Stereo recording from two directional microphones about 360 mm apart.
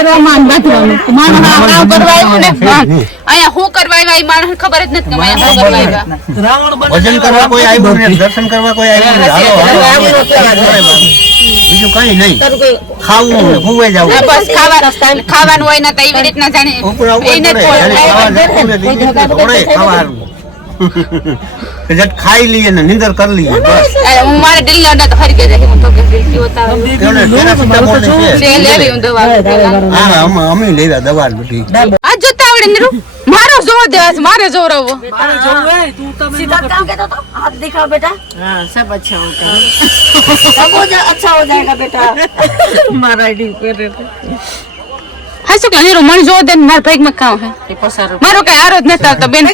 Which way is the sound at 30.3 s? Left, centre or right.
Centre.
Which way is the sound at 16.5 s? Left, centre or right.
Centre.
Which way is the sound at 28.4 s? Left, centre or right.
Centre.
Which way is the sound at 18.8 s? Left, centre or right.
Centre.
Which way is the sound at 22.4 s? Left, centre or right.
Centre.